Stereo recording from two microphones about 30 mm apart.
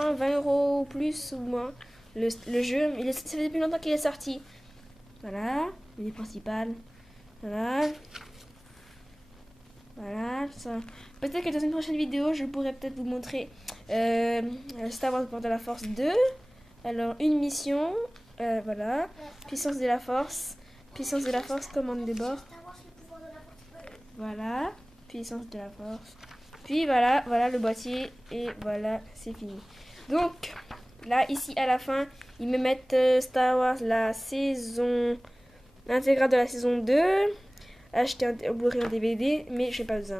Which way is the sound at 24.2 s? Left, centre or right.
Centre.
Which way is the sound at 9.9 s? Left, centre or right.
Centre.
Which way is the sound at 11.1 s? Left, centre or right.
Centre.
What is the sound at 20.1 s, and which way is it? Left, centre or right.
Speech, centre.